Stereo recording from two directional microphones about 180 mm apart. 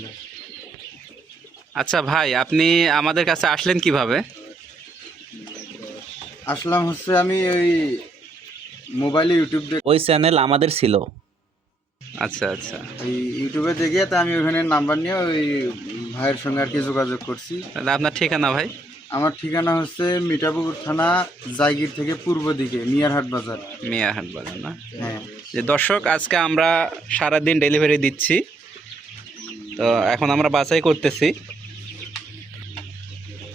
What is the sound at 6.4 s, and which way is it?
Speech, 10° left (ahead or behind).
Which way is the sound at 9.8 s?
30° right (ahead or behind).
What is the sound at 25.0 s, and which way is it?
Speech, 5° left (ahead or behind).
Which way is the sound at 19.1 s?
15° left (ahead or behind).